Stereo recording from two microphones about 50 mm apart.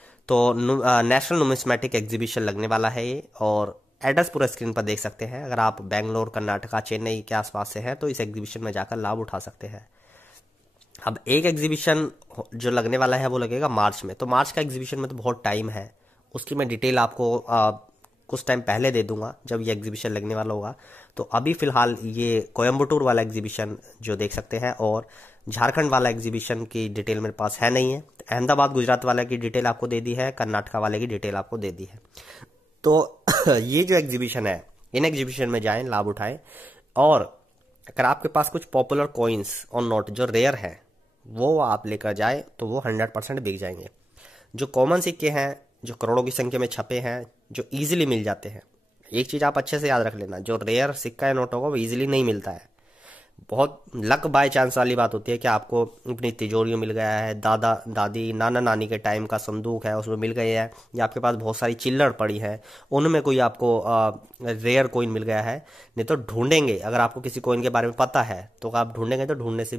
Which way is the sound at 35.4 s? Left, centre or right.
Right.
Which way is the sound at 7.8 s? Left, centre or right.
Centre.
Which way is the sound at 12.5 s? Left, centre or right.
Centre.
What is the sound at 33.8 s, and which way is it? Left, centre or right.
Speech, right.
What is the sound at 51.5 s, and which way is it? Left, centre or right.
Speech, right.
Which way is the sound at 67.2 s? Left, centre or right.
Right.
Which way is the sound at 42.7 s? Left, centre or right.
Right.